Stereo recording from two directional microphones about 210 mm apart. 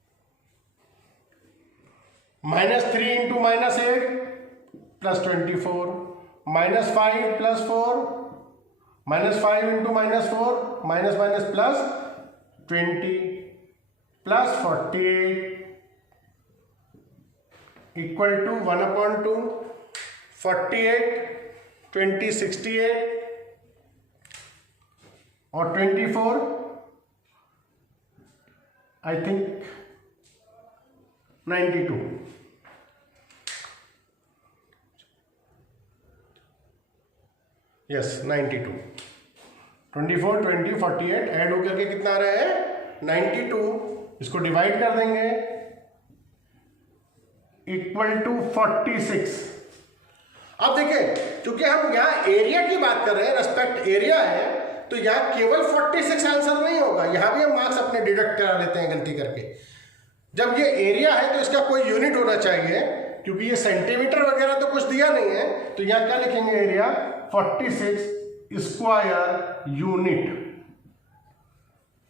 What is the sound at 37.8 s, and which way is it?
A man's voice, 45° right (ahead or behind).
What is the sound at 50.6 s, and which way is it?
A man's voice, 50° right (ahead or behind).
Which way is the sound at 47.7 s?
5° right (ahead or behind).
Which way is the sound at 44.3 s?
35° right (ahead or behind).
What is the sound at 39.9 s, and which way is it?
A man's voice, 25° right (ahead or behind).